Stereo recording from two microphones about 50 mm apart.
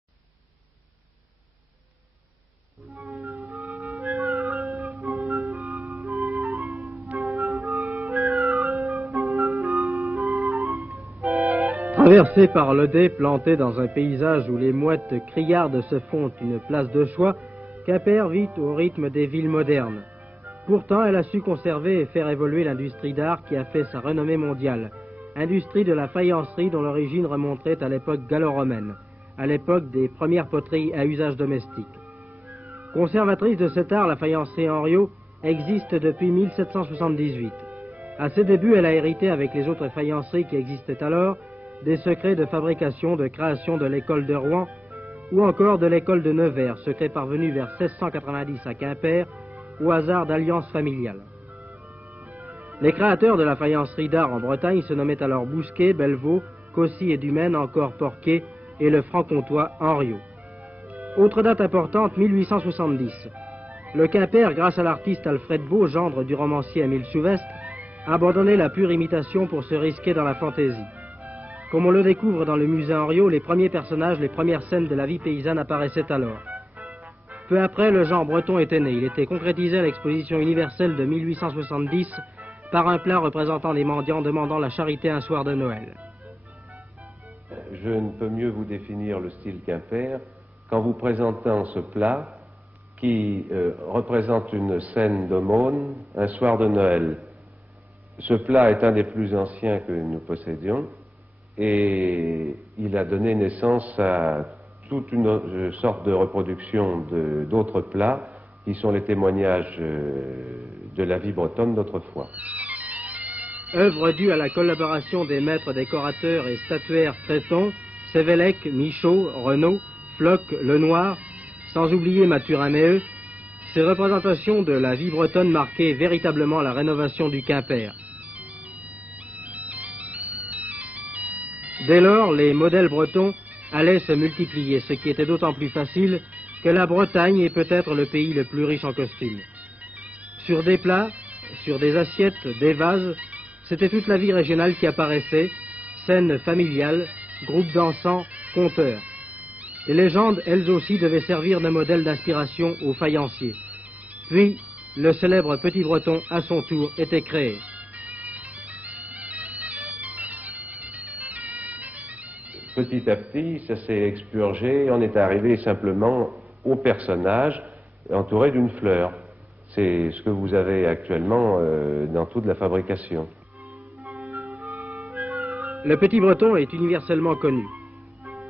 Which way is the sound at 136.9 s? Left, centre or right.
Right.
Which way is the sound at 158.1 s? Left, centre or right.
Right.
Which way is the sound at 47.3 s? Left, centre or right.
Right.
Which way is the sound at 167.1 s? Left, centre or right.
Centre.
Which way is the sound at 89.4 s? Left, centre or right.
Centre.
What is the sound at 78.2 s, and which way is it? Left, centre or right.
Speech, centre.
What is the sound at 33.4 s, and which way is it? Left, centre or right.
Speech, right.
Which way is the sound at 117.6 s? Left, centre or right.
Centre.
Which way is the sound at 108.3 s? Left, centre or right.
Right.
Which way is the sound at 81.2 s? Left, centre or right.
Right.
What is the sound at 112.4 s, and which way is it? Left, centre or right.
Music, right.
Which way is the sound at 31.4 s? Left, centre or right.
Right.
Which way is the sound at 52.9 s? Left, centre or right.
Right.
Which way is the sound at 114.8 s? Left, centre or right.
Right.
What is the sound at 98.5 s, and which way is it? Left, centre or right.
A man's voice, centre.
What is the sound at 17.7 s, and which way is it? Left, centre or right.
Music, centre.